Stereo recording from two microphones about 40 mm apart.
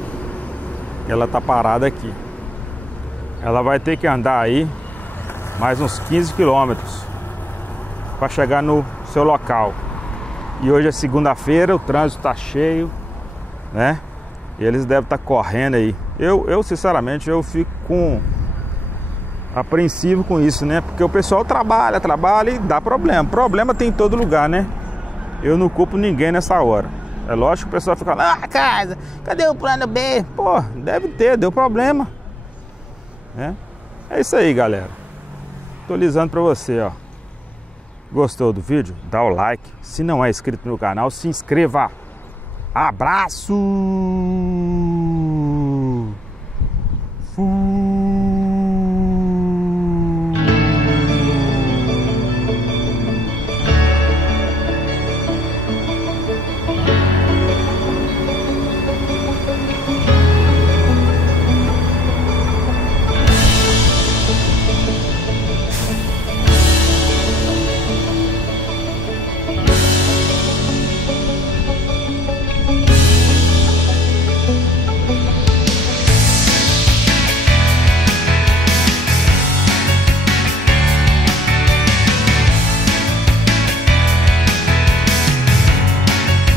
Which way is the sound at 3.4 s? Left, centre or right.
Centre.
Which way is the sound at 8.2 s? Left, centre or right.
Centre.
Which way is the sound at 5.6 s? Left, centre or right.
Left.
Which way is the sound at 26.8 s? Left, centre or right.
Right.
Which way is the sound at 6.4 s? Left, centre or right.
Centre.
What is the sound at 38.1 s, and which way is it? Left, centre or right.
Speech, centre.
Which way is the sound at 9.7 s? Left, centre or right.
Left.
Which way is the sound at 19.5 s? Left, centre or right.
Right.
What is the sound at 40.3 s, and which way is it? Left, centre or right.
Speech, centre.